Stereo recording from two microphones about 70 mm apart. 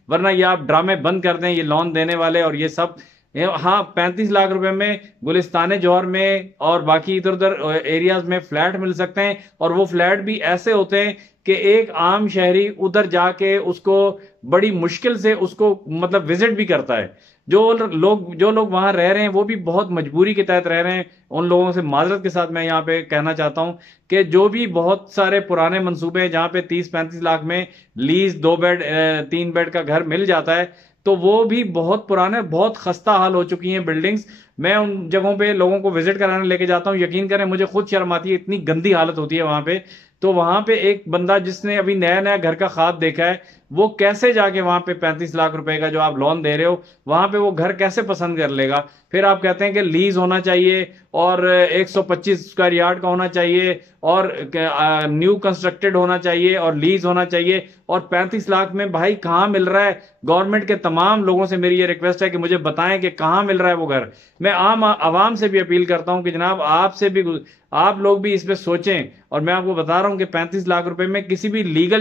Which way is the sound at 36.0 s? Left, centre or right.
Right.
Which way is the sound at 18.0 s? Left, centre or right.
Right.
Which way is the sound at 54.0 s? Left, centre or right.
Right.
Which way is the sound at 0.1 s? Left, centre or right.
Right.